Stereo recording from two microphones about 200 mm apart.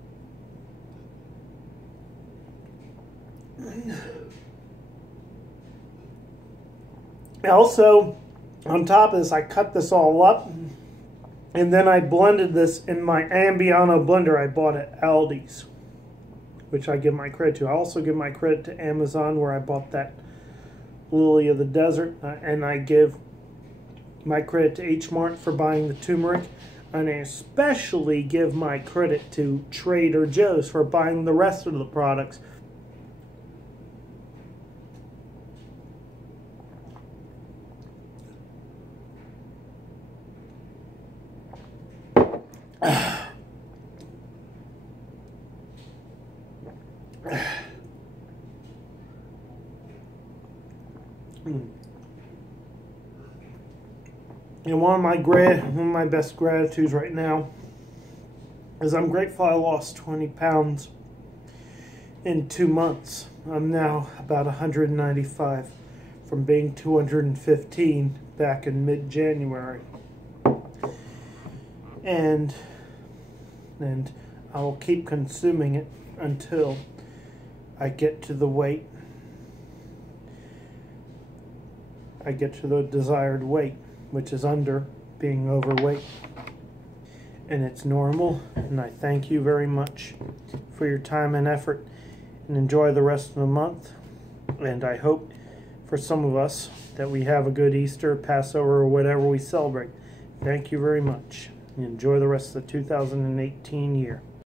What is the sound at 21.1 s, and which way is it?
Speech, 20° right (ahead or behind).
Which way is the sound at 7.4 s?
Centre (ahead or behind).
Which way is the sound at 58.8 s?
Centre (ahead or behind).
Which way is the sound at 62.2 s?
Centre (ahead or behind).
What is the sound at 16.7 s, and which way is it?
Speech, 5° right (ahead or behind).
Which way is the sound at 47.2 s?
Centre (ahead or behind).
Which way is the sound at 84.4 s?
10° right (ahead or behind).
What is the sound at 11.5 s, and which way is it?
Speech, 5° right (ahead or behind).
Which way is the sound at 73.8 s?
5° right (ahead or behind).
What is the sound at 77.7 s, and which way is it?
Speech, centre (ahead or behind).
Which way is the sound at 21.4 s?
5° right (ahead or behind).